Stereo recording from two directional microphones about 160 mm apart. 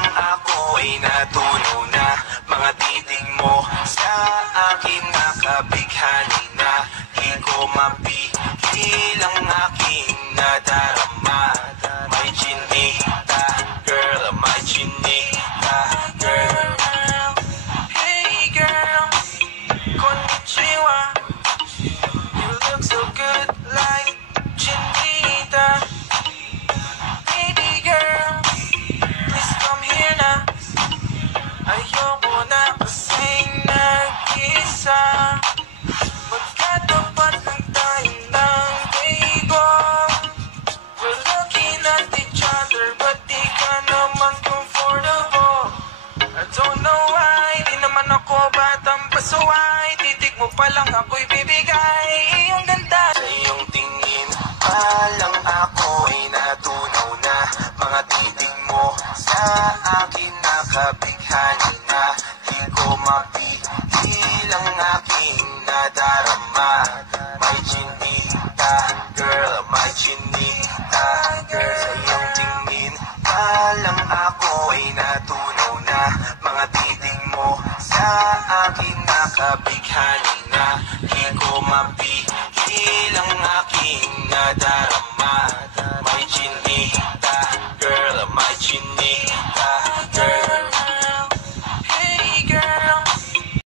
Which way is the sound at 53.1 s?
30° right (ahead or behind).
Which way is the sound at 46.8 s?
40° right (ahead or behind).